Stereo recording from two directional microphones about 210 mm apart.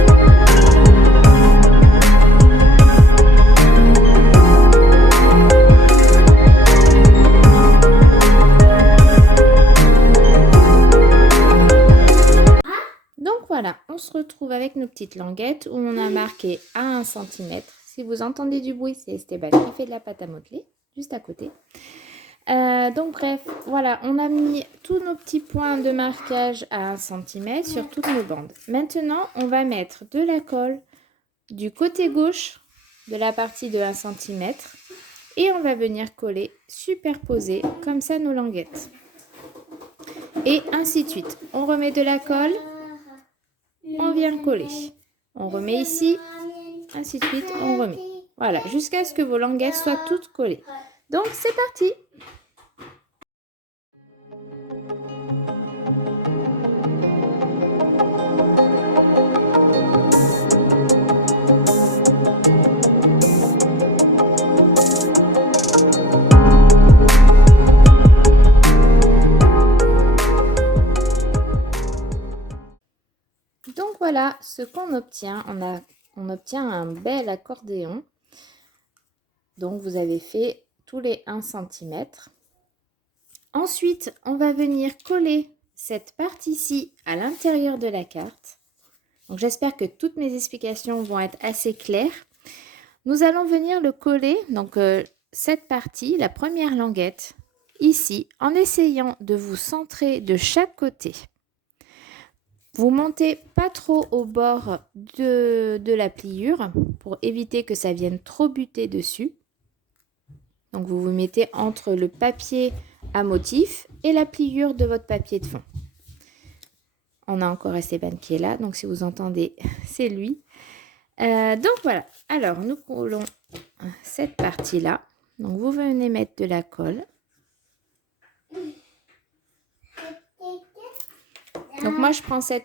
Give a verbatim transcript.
Voilà, on se retrouve avec nos petites languettes où on a marqué à un centimètre. Si vous entendez du bruit, c'est Esteban qui fait de la pâte à modeler, juste à côté. Euh, donc bref, voilà, on a mis tous nos petits points de marquage à un centimètre sur toutes nos bandes. Maintenant, on va mettre de la colle du côté gauche de la partie de un centimètre et on va venir coller, superposer comme ça nos languettes. Et ainsi de suite. On remet de la colle. On vient coller, on remet ici, ainsi de suite, on remet. Voilà, jusqu'à ce que vos languettes soient toutes collées. Donc, c'est parti! Donc voilà ce qu'on obtient. On, a, on obtient un bel accordéon. Donc vous avez fait tous les un centimètre. Ensuite, on va venir coller cette partie-ci à l'intérieur de la carte. Donc j'espère que toutes mes explications vont être assez claires. Nous allons venir le coller, donc euh, cette partie, la première languette, ici, en essayant de vous centrer de chaque côté. Vous montez pas trop au bord de, de la pliure pour éviter que ça vienne trop buter dessus. Donc vous vous mettez entre le papier à motif et la pliure de votre papier de fond. On a encore Esteban qui est là, donc si vous entendez, c'est lui. Euh, donc voilà, alors nous collons cette partie-là. Donc vous venez mettre de la colle. Donc moi je prends cette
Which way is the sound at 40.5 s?
35° right (ahead or behind).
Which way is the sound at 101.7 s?
50° right (ahead or behind).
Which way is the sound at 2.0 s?
Centre (ahead or behind).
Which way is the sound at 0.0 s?
Centre (ahead or behind).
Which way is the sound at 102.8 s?
45° right (ahead or behind).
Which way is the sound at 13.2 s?
25° right (ahead or behind).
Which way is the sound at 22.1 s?
30° right (ahead or behind).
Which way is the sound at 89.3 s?
30° right (ahead or behind).